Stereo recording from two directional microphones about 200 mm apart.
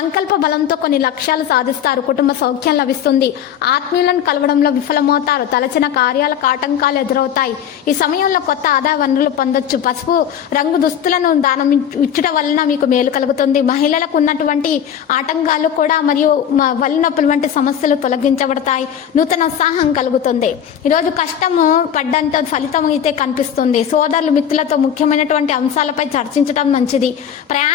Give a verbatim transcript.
సంకల్ప బలంతో కొన్ని లక్ష్యాలు సాధిస్తారు. కుటుంబ సౌఖ్యం లభిస్తుంది. ఆత్మీయులను కలవడంలో విఫలమవుతారు. తలచిన కార్యాలకు ఆటంకాలు ఎదురవుతాయి. ఈ సమయంలో కొత్త ఆదాయ వనరులు పొందొచ్చు. పసుపు రంగు దుస్తులను దానం ఇచ్చట వలన మీకు మేలు కలుగుతుంది. మహిళలకు ఉన్నటువంటి ఆటంకాలు కూడా మరియు వలినొప్పుల వంటి సమస్యలు తొలగించబడతాయి. నూతన ఉత్సాహం కలుగుతుంది. ఈరోజు కష్టము పడ్డంత ఫలితం అయితే కనిపిస్తుంది. సోదరులు మిత్రులతో ముఖ్యమైనటువంటి అంశాలపై చర్చించడం మంచిది. ప్రయాణ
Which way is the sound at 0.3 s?
50° left (ahead or behind).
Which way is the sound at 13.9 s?
40° left (ahead or behind).